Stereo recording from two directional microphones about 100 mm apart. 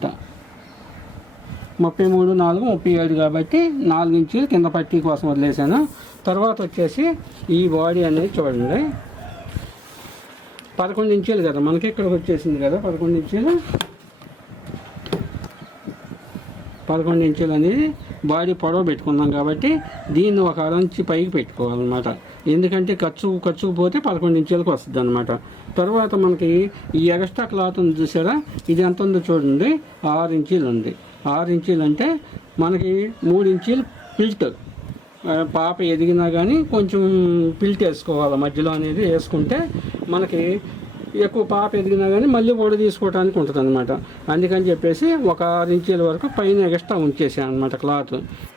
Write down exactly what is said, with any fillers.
ముప్పై మూడు నాలుగు ముప్పై ఏడు కాబట్టి నాలుగు ఇంచులు కింద పట్టీ కోసం వదిలేసాను. తర్వాత వచ్చేసి ఈ బాడీ అనేది చూడండి, పదకొండు ఇంచులు కదా మనకి ఇక్కడికి వచ్చేసింది కదా, పదకొండు ఇంచులు పదకొండు ఇంచులు అనేది బాడీ పొడవు పెట్టుకున్నాం కాబట్టి దీన్ని ఒక అరంచి పైకి పెట్టుకోవాలన్నమాట. ఎందుకంటే ఖర్చు ఖర్చుకు పోతే పదకొండు ఇంచులకు వస్తుంది అనమాట. తర్వాత మనకి ఈ ఎక్స్ట్రా క్లాత్ ఉంది చూసారా, ఇది ఎంత ఉందో చూడండి, ఆరు ఇంచీలు ఉంది. ఆరు ఇంచీలు అంటే మనకి మూడు ఇంచీలు పిల్ట్, పాప ఎదిగినా కానీ కొంచెం పిల్ట్ వేసుకోవాలి మధ్యలో అనేది, వేసుకుంటే మనకి ఎక్కువ పాప ఎదిగినా కానీ మళ్ళీ పొడి తీసుకోవడానికి ఉంటుంది అనమాట. అందుకని చెప్పేసి ఒక ఆరు ఇంచీల వరకు పైన ఎక్స్ట్రా ఉంచేసాను అనమాట క్లాత్.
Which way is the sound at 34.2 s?
65° right (ahead or behind).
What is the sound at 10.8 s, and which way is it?
Speech, 45° right (ahead or behind).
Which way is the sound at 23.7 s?
55° right (ahead or behind).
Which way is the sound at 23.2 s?
90° right.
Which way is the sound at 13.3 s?
65° right (ahead or behind).